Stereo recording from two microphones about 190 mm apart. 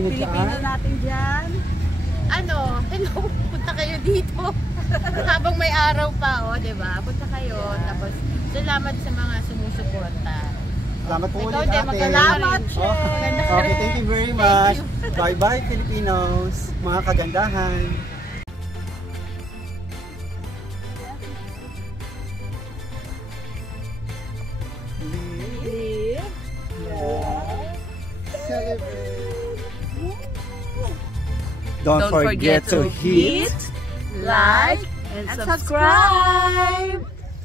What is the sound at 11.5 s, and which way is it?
Speech, 5° right (ahead or behind).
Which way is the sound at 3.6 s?
Centre (ahead or behind).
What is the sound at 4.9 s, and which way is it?
Speech, 15° left (ahead or behind).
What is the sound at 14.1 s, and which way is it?
Speech, 25° right (ahead or behind).